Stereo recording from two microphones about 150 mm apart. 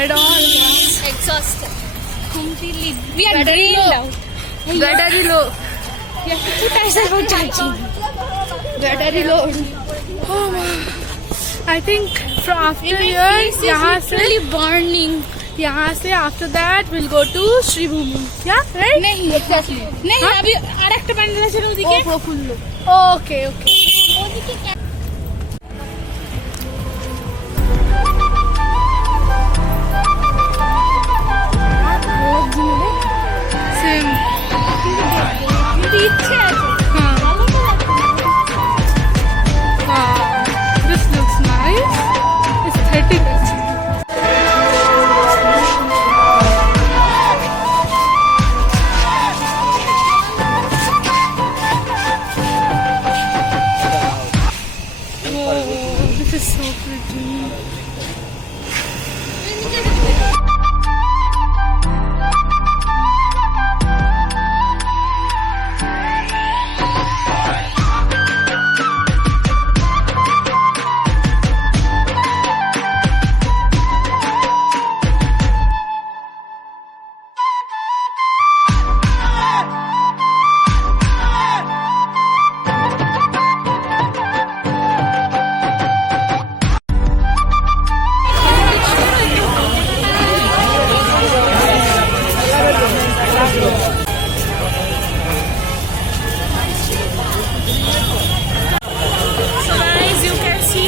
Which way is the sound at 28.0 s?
Centre (ahead or behind).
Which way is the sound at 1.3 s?
35° left (ahead or behind).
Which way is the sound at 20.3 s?
80° left.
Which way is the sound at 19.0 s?
65° left (ahead or behind).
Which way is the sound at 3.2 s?
75° left (ahead or behind).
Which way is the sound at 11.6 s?
10° left (ahead or behind).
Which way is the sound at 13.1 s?
5° left (ahead or behind).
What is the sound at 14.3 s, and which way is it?
Speech, 25° left (ahead or behind).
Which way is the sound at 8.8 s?
45° right (ahead or behind).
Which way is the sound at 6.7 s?
90° left.